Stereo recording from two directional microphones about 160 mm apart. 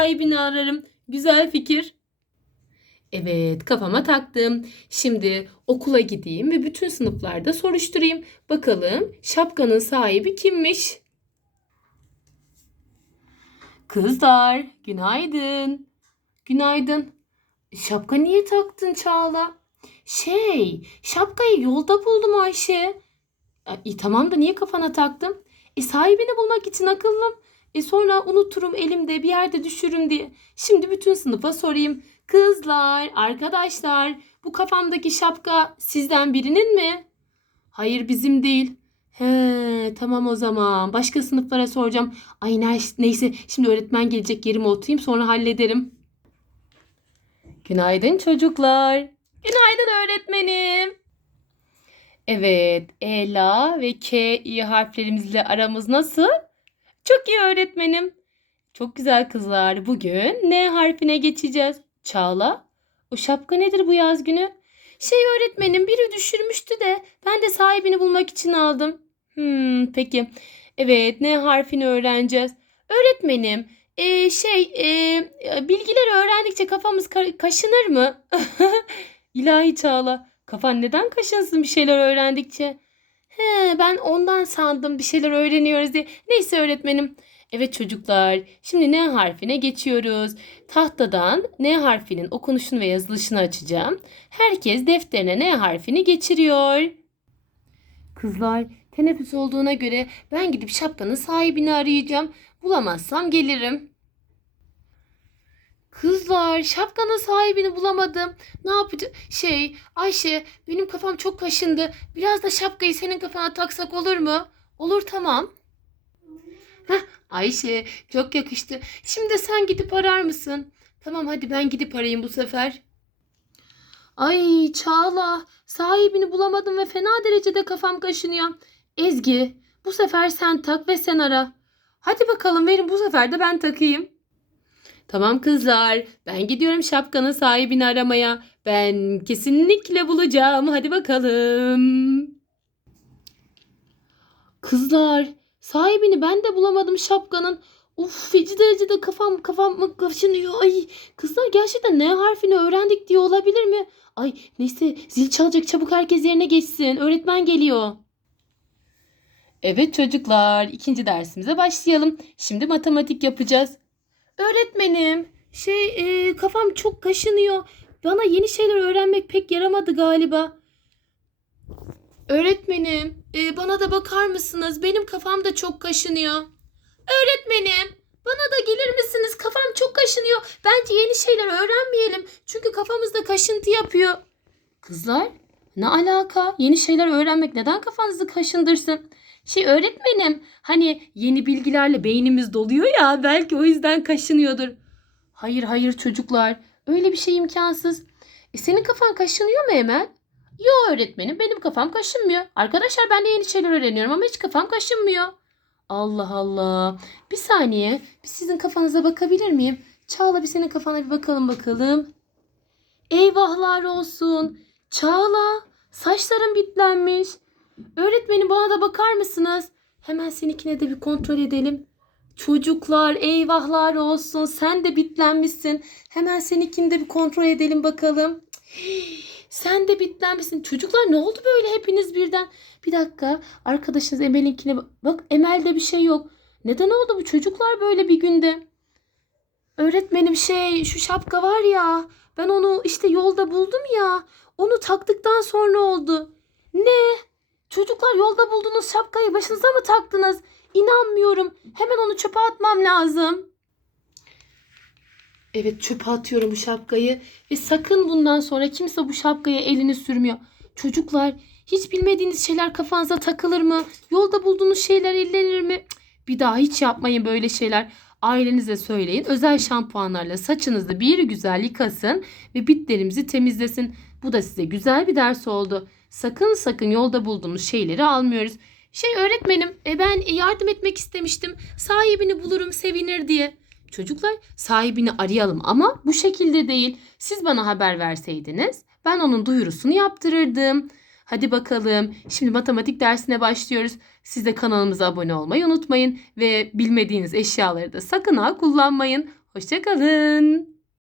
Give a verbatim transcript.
sahibini ararım. Güzel fikir. Evet, kafama taktım. Şimdi okula gideyim ve bütün sınıflarda soruşturayım. Bakalım şapkanın sahibi kimmiş? Kızlar, günaydın. Günaydın. Şapka niye taktın Çağla? Şey, şapkayı yolda buldum Ayşe. E, tamam da niye kafana taktım? E, sahibini bulmak için akıllım. E, sonra unuturum elimde bir yerde düşürürüm diye. Şimdi bütün sınıfa sorayım. Kızlar, arkadaşlar, bu kafamdaki şapka sizden birinin mi? Hayır, bizim değil. He, tamam o zaman. Başka sınıflara soracağım. Ay neyse, şimdi öğretmen gelecek, yerime oturayım, sonra hallederim. Günaydın çocuklar. Günaydın öğretmenim. Evet, E, la ve K, İ harflerimizle aramız nasıl? Çok iyi öğretmenim. Çok güzel kızlar. Bugün N harfine geçeceğiz. Çağla, o şapka nedir bu yaz günü? Şey öğretmenim, biri düşürmüştü de ben de sahibini bulmak için aldım. Hmm, peki. Evet, N harfini öğreneceğiz. Öğretmenim, e, şey e, bilgileri öğrendikçe kafamız ka- kaşınır mı? İlahi Çağla, kafan neden kaşınsın bir şeyler öğrendikçe? He, ben ondan sandım bir şeyler öğreniyoruz diye. Neyse öğretmenim. Evet çocuklar, şimdi N harfine geçiyoruz. Tahtadan N harfinin okunuşunu ve yazılışını açacağım. Herkes defterine N harfini geçiriyor. Kızlar, teneffüs olduğuna göre ben gidip şapkanın sahibini arayacağım. Bulamazsam gelirim. Kızlar, şapkanın sahibini bulamadım. Ne yapacağım? Şey, Ayşe, benim kafam çok kaşındı. Biraz da şapkayı senin kafana taksak olur mu? Olur, tamam. Heh, Ayşe, çok yakıştı. Şimdi sen gidip arar mısın? Tamam, hadi ben gidip arayayım bu sefer. Ay Çağla, sahibini bulamadım ve fena derecede kafam kaşınıyor. Ezgi, bu sefer sen tak ve sen ara. Hadi bakalım, verin bu sefer de ben takayım. Tamam kızlar, ben gidiyorum şapkanın sahibini aramaya. Ben kesinlikle bulacağım. Hadi bakalım. Kızlar, sahibini ben de bulamadım şapkanın. Uf, feci derecede kafam kafam kaşınıyor. Ay kızlar, gerçekten N harfini öğrendik diye olabilir mi? Ay neyse, zil çalacak, çabuk herkes yerine geçsin. Öğretmen geliyor. Evet çocuklar, ikinci dersimize başlayalım. Şimdi matematik yapacağız. Öğretmenim, şey e, kafam çok kaşınıyor. Bana yeni şeyler öğrenmek pek yaramadı galiba. Öğretmenim, e, bana da bakar mısınız? Benim kafam da çok kaşınıyor. Öğretmenim, bana da gelir misiniz? Kafam çok kaşınıyor. Bence yeni şeyler öğrenmeyelim. Çünkü kafamızda kaşıntı yapıyor. Kızlar, ne alaka? Yeni şeyler öğrenmek neden kafanızı kaşındırsın? Şey öğretmenim, hani yeni bilgilerle beynimiz doluyor ya, belki o yüzden kaşınıyordur. Hayır hayır çocuklar, öyle bir şey imkansız. E senin kafan kaşınıyor mu Emel? Yok öğretmenim, benim kafam kaşınmıyor. Arkadaşlar ben de yeni şeyler öğreniyorum ama hiç kafam kaşınmıyor. Allah Allah. Bir saniye, bir sizin kafanıza bakabilir miyim? Çağla, bir senin kafana bir bakalım bakalım. Eyvahlar olsun. Çağla, saçların bitlenmiş. Öğretmenim bana da bakar mısınız? Hemen seninkine de bir kontrol edelim. Çocuklar eyvahlar olsun. Sen de bitlenmişsin. Hemen seninkini de bir kontrol edelim bakalım. Sen de bitlenmişsin. Çocuklar ne oldu böyle hepiniz birden? Bir dakika. Arkadaşınız Emel'inkine bak. Bak Emel'de bir şey yok. Neden oldu bu çocuklar böyle bir günde? Öğretmenim şey şu şapka var ya. Ben onu işte yolda buldum ya. Onu taktıktan sonra oldu. Ne? Çocuklar yolda bulduğunuz şapkayı başınıza mı taktınız? İnanmıyorum. Hemen onu çöpe atmam lazım. Evet çöpe atıyorum bu şapkayı. Ve sakın bundan sonra kimse bu şapkaya elini sürmüyor. Çocuklar hiç bilmediğiniz şeyler kafanıza takılır mı? Yolda bulduğunuz şeyler ellenir mi? Bir daha hiç yapmayın böyle şeyler. Ailenize söyleyin. Özel şampuanlarla saçınızı bir güzel yıkasın. Ve bitlerimizi temizlesin. Bu da size güzel bir ders oldu. Sakın sakın yolda bulduğumuz şeyleri almıyoruz. Şey öğretmenim e ben yardım etmek istemiştim. Sahibini bulurum sevinir diye. Çocuklar sahibini arayalım ama bu şekilde değil. Siz bana haber verseydiniz ben onun duyurusunu yaptırırdım. Hadi bakalım şimdi matematik dersine başlıyoruz. Siz de kanalımıza abone olmayı unutmayın. Ve bilmediğiniz eşyaları da sakın ha kullanmayın. Hoşça kalın.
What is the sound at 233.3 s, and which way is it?
A child's voice, 50° left (ahead or behind).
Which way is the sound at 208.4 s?
55° left (ahead or behind).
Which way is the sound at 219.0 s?
25° left (ahead or behind).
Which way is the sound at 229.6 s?
30° left (ahead or behind).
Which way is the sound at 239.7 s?
20° left (ahead or behind).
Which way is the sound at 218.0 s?
40° left (ahead or behind).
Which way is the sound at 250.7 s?
50° left (ahead or behind).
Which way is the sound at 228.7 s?
50° left (ahead or behind).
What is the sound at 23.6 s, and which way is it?
A woman's voice, 40° left (ahead or behind).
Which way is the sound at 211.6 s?
30° left (ahead or behind).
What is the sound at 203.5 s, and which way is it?
Speech, 35° left (ahead or behind).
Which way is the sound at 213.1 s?
30° left (ahead or behind).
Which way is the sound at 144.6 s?
35° left (ahead or behind).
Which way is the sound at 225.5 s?
60° left (ahead or behind).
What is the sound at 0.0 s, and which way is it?
A woman's voice, 40° left (ahead or behind).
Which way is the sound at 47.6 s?
40° left (ahead or behind).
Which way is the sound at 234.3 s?
25° left (ahead or behind).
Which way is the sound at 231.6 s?
30° left (ahead or behind).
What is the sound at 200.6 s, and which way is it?
Speech, 25° left (ahead or behind).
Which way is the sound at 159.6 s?
40° left (ahead or behind).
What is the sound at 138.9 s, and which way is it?
A woman's voice, 25° left (ahead or behind).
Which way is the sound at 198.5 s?
55° left (ahead or behind).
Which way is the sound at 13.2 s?
45° left (ahead or behind).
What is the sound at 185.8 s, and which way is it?
Speech, 25° left (ahead or behind).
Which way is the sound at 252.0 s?
20° left (ahead or behind).